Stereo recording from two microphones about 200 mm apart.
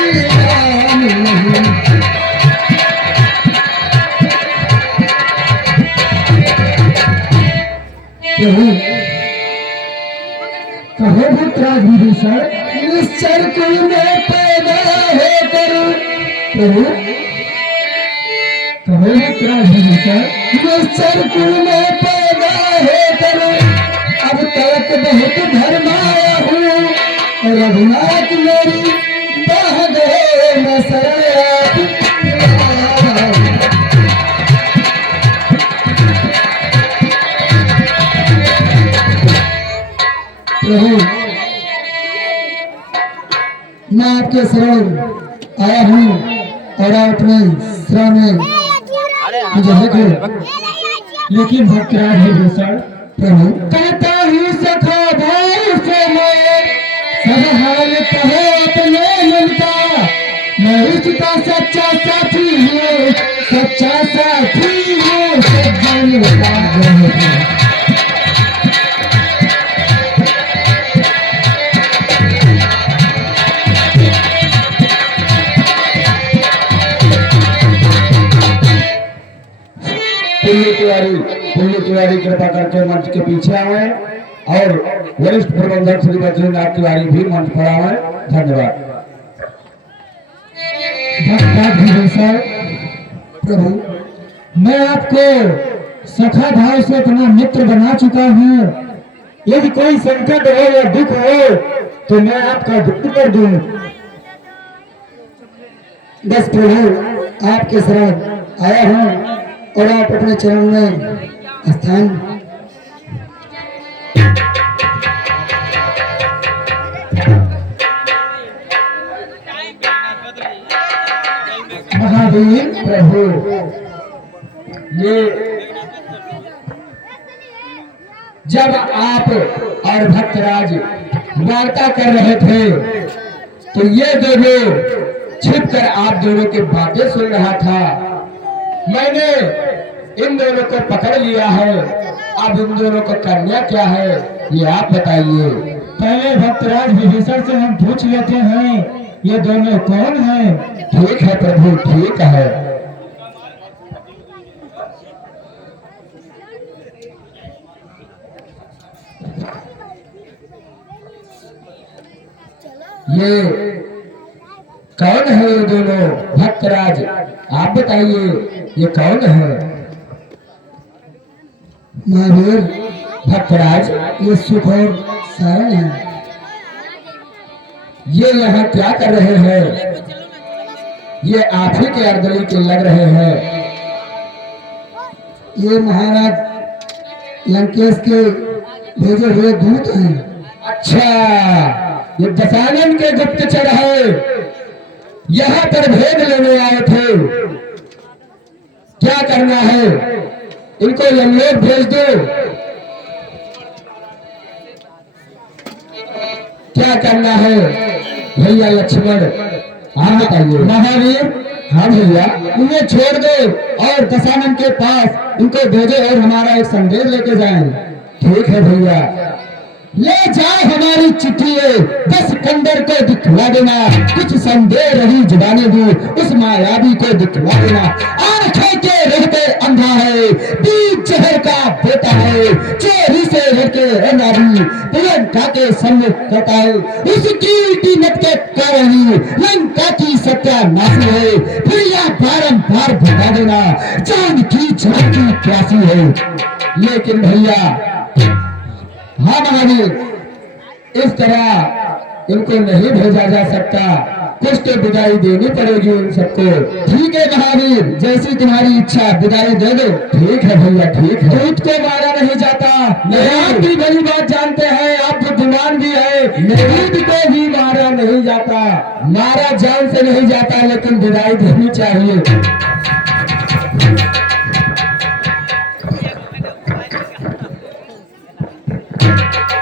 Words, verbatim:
कहो पुत्राधिभीषण निश्चर कुल में पैदा होकर प्रभु कहो पुत्राधिभीषण निश्चर कुल में पैदा होकर अब तक बहुत धर्माया हूँ रघुनाथ मेरी बाह गए मैं शरण प्रभु मैं आपके शरण आया हूँ और आप अपने शरण में मुझे देखो, लेकिन भक्तराधिभीषण प्रभु कहता ही सखा भाई से मैं सब हाल कहो अपने मन का, मैं उसका सच्चा साथी हूँ, सच्चा साथी हूँ सज्जन का। पुण्य तिवारी पुण्य तिवारी कृपा करके मंच के पीछे आए और वरिष्ठ प्रबंधक श्री बद्रीनाथ तिवारी भी मंच पर आए। धन्यवाद। भक्तराधिभीषण प्रभु मैं आपको सखा भाव से अपना मित्र बना चुका हूँ, यदि कोई संकट हो या दुख हो तो मैं आपका दुख कर दूं। बस प्रभु आपके शरण आया हूँ और आप अपने चरण में स्थान महावीर प्रभु ये जब आप और भक्तराज वार्ता कर रहे थे तो ये दोनों छिपकर आप दोनों की बातें सुन रहा था। मैंने इन दोनों को पकड़ लिया है, अब इन दोनों को करना क्या है ये आप बताइए। पहले भक्तराधिभीषण से हम पूछ लेते हैं ये दोनों कौन हैं? ठीक है प्रभु ठीक है। ये कौन है ये दोनों? भक्तराज आप बताइए ये कौन है? महावीर भक्तराज ये सुख और सारण है। ये यहाँ क्या कर रहे हैं? ये आप ही के अर्दली के लग रहे हैं। ये महाराज लंकेश के भेजे हुए दूत हैं। अच्छा ये दशानन के गुप्तचर है, यहाँ पर भेद लेने आए थे। क्या करना है? इनको यमलोक भेज दो। क्या करना है भैया लक्ष्मण आप बताइए। महावीर हाँ भैया उन्हें छोड़ दो और दशानन के पास इनको भेजो और हमारा एक संदेश लेके जाएं। ठीक है भैया ले जाए हमारी चिट्ठी दस कंदर को दिखला देना, कुछ संदेह रही जुबानी भी उस मायावी को दिखला देना। आंखें के रहते अंधा है, बीच जहर का बेटा है, चोरी से रहते अनारी प्रियंका के सम्मुख करता है। उसकी कीमत के कारण लंका की सत्यानाशी है, फिर यह बारंबार बता देना चांद की झांकी प्यासी है। लेकिन भैया हाँ महावीर इस तरह इनको नहीं भेजा जा सकता, कुछ तो विदाई देनी पड़ेगी उन सबको। ठीक है महावीर जैसी तुम्हारी इच्छा विदाई दे दो। ठीक है भैया ठीक है। दूध को मारा नहीं जाता, आप भी बड़ी बात जानते हैं, आप बुद्धिमान भी है। दूध को भी मारा नहीं जाता, मारा जान से नहीं जाता लेकिन विदाई देनी चाहिए।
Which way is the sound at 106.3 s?
55° left (ahead or behind).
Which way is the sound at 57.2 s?
60° left (ahead or behind).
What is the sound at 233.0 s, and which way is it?
A man's voice, 55° left (ahead or behind).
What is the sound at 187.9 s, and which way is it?
A man's voice, 30° left (ahead or behind).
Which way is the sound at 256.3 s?
55° left (ahead or behind).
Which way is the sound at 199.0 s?
55° left (ahead or behind).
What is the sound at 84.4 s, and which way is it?
A man's voice, 60° left (ahead or behind).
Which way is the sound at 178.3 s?
60° left (ahead or behind).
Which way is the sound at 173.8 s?
60° left (ahead or behind).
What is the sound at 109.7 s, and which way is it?
A man's voice, 60° left (ahead or behind).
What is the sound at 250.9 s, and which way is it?
A man's voice, 60° left (ahead or behind).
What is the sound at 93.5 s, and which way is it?
A man's voice, 55° left (ahead or behind).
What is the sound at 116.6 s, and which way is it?
Music, 60° left (ahead or behind).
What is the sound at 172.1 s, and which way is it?
A man's voice, 55° left (ahead or behind).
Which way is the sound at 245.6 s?
55° left (ahead or behind).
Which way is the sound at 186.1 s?
55° left (ahead or behind).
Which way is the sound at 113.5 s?
60° left (ahead or behind).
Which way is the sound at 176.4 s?
50° right (ahead or behind).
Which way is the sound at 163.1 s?
55° left (ahead or behind).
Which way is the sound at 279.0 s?
55° left (ahead or behind).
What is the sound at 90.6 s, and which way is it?
Music, 55° left (ahead or behind).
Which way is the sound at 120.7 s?
60° left (ahead or behind).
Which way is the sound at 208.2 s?
60° left (ahead or behind).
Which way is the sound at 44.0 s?
55° left (ahead or behind).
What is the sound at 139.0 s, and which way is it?
A man's voice, 60° left (ahead or behind).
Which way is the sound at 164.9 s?
55° left (ahead or behind).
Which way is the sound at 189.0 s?
55° left (ahead or behind).